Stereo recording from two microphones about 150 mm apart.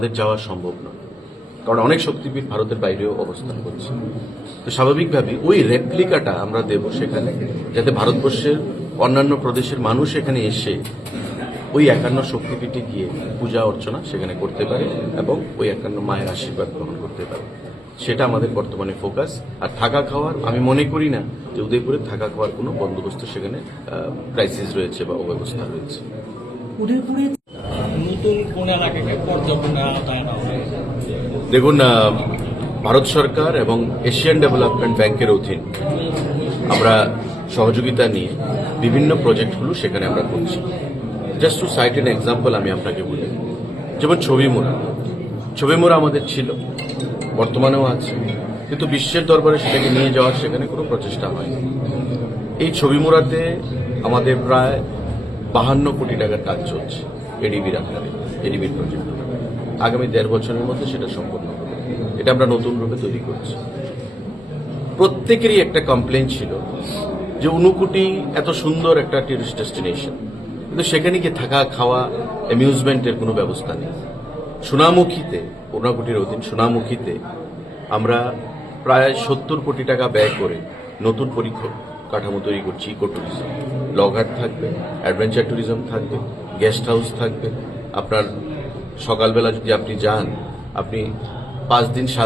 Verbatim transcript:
তাদের যাওয়া সম্ভব নয়, কারণ অনেক শক্তিপীঠ ভারতের বাইরেও অবস্থান করছে। তো স্বাভাবিকভাবেই ওই রেপ্লিকাটা আমরা দেব সেখানে, যাতে ভারতবর্ষের অন্যান্য প্রদেশের মানুষ এখানে এসে ওই একান্ন শক্তিপীঠে গিয়ে পূজা অর্চনা সেখানে করতে পারে এবং ওই একান্ন মায়ের আশীর্বাদ গ্রহণ করতে পারে। সেটা আমাদের বর্তমানে ফোকাস। আর থাকা খাওয়ার আমি মনে করি না যে উদয়পুরে থাকা খাওয়ার কোনো বন্দোবস্ত সেখানে ক্রাইসিস রয়েছে বা অব্যবস্থা রয়েছে। উদয়পুরে নতুন কোন এলাকাকে পর্যটনের আওতায় আনা হবে? দেখুন, ভারত সরকার এবং এশিয়ান ডেভেলপমেন্ট ব্যাংকের অধীন আমরা সহযোগিতা নিয়ে বিভিন্ন প্রজেক্টগুলো সেখানে আমরা করছি। Just two site an example আমি আপনাকে বলি, যেমন ছবি মোড়া ছবি মোড়া আমাদের ছিল, বর্তমানেও আছে, কিন্তু বিশ্বের দরবারে সেটাকে নিয়ে যাওয়ার সেখানে কোনো প্রচেষ্টা হয়নি। এই ছবি মোড়াতে আমাদের প্রায় বাহান্ন কোটি টাকার কাজ চলছে এডিবির আকারে, এডিবির প্রজেক্ট। আগামী দেড় বছরের মধ্যে সেটা সম্পন্ন হবে। এটা আমরা নতুন রূপে তৈরি করছি। প্রত্যেকেরই একটা কমপ্লেন ছিল যে ঊনকোটি এত সুন্দর একটা টুরিস্ট ডেস্টিনেশন, কিন্তু সেখানে গিয়ে থাকা খাওয়া অ্যামিউজমেন্টের কোনো ব্যবস্থা নেই। সোনামুখীতে, ঊনকোটির অধীন সোনামুখীতে আমরা প্রায় সত্তর কোটি টাকা ব্যয় করে নতুন পরিকাঠামো তৈরি করছি। ইকো ট্যুরিজম, লগঘাট থাকবে, অ্যাডভেঞ্চার ট্যুরিজম থাকবে, গেস্ট হাউস থাকবে। আপনার সকালবেলা যদি আপনি যান, আপনি পাঁচ দিন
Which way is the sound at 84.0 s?
Centre (ahead or behind).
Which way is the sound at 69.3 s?
Centre (ahead or behind).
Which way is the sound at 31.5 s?
Centre (ahead or behind).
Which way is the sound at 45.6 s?
Centre (ahead or behind).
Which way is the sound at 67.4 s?
Centre (ahead or behind).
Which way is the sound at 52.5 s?
Centre (ahead or behind).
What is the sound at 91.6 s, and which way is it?
A man's voice, centre (ahead or behind).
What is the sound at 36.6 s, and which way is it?
A man's voice, centre (ahead or behind).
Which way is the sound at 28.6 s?
90° left.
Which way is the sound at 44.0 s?
Centre (ahead or behind).